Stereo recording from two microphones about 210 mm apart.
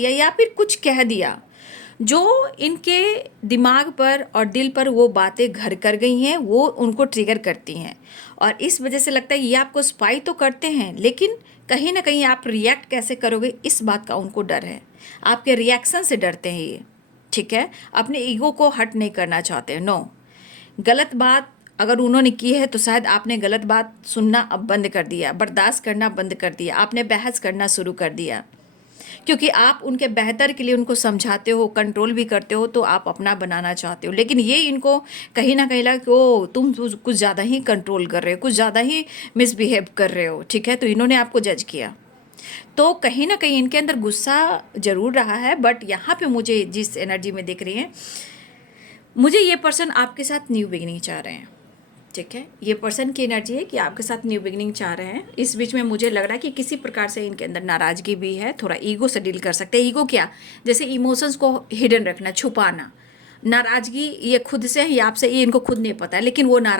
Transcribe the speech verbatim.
या फिर कुछ कह दिया जो इनके दिमाग पर और दिल पर वो बातें घर कर गई हैं, वो उनको ट्रिगर करती हैं और इस वजह से लगता है ये आपको स्पाई तो करते हैं, लेकिन कहीं ना कहीं आप रिएक्ट कैसे करोगे इस बात का उनको डर है। आपके रिएक्शन से डरते हैं ये, ठीक है। अपने ईगो को हर्ट नहीं करना चाहते। नो, गलत बात अगर उन्होंने की है तो शायद आपने गलत बात सुनना अब बंद कर दिया, बर्दाश्त करना बंद कर दिया, आपने बहस करना शुरू कर दिया, क्योंकि आप उनके बेहतर के लिए उनको समझाते हो, कंट्रोल भी करते हो, तो आप अपना बनाना चाहते हो। लेकिन ये इनको कहीं ना कहीं लगा कि ओ तुम कुछ ज़्यादा ही कंट्रोल कर रहे हो, कुछ ज़्यादा ही मिसबिहेव कर रहे हो, ठीक है। तो इन्होंने आपको जज किया, तो कहीं ना कहीं इनके अंदर गुस्सा ज़रूर रहा है। बट यहाँ पे मुझे जिस एनर्जी में दिख रही है, मुझे ये पर्सन आपके साथ न्यू बिगिनिंग चाह रहे हैं, ठीक है। ये पर्सन की एनर्जी है कि आपके साथ न्यू बिगिनिंग चाह रहे हैं। इस बीच में मुझे लग रहा है कि किसी प्रकार से इनके अंदर नाराज़गी भी है, थोड़ा ईगो से डील कर सकते हैं। ईगो क्या, जैसे इमोशंस को हिडन रखना, छुपाना। नाराज़गी ये खुद से है या आपसे, ये इनको खुद नहीं पता है, लेकिन वो नाराज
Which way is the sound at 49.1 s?
50° left (ahead or behind).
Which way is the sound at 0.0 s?
35° left (ahead or behind).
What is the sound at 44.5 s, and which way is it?
A woman's voice, 35° left (ahead or behind).